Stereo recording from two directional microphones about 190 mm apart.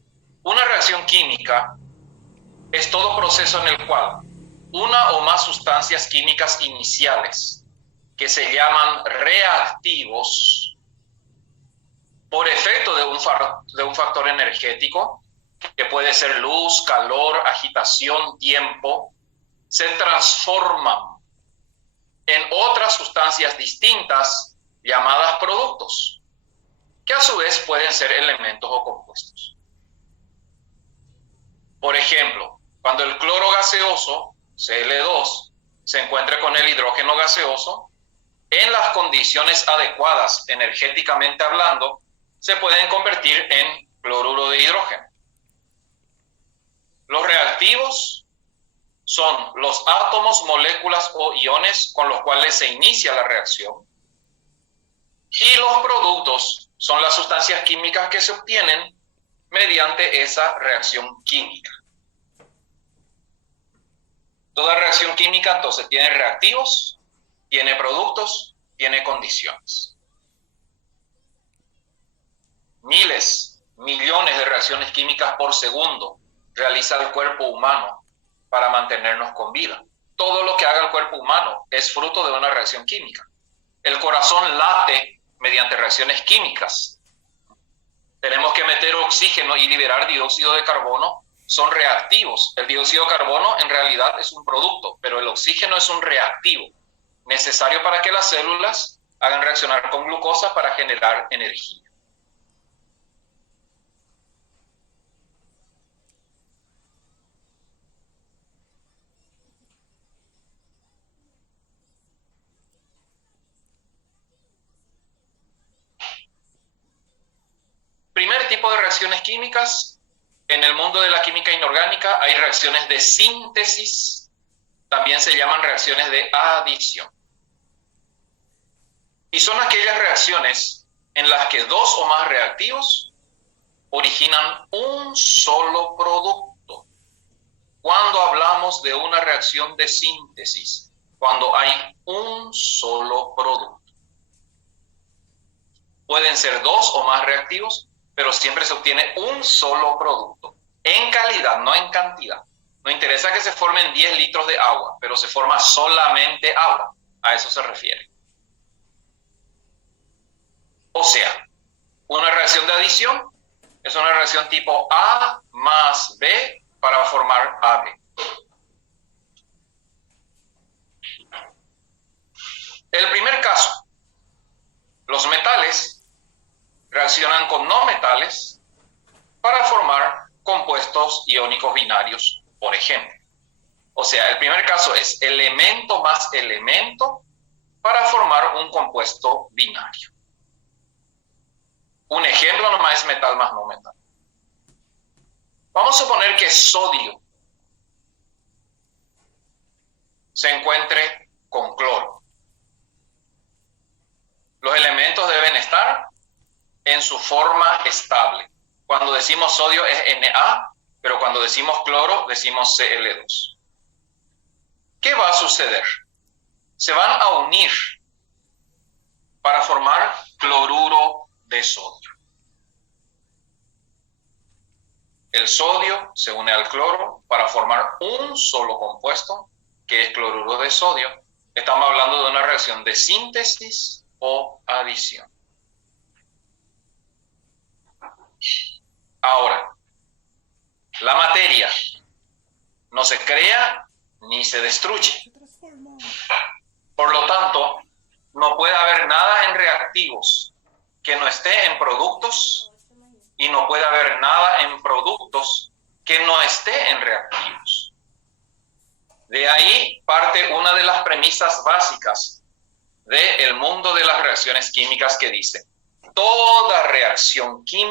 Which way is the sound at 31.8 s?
60° right (ahead or behind).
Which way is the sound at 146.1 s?
60° right (ahead or behind).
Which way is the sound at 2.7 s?
60° right (ahead or behind).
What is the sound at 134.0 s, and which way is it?
Speech, 60° right (ahead or behind).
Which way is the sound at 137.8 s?
60° right (ahead or behind).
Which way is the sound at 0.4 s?
60° right (ahead or behind).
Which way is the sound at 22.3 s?
60° right (ahead or behind).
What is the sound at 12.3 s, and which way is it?
Speech, 60° right (ahead or behind).